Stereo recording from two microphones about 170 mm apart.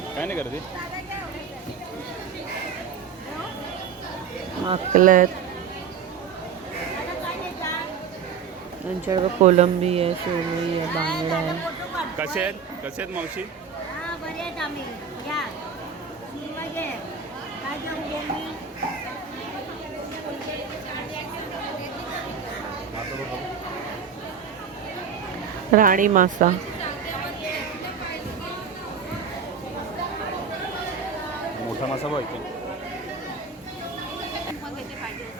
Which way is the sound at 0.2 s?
10° left (ahead or behind).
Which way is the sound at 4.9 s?
50° right (ahead or behind).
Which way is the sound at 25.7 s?
55° right (ahead or behind).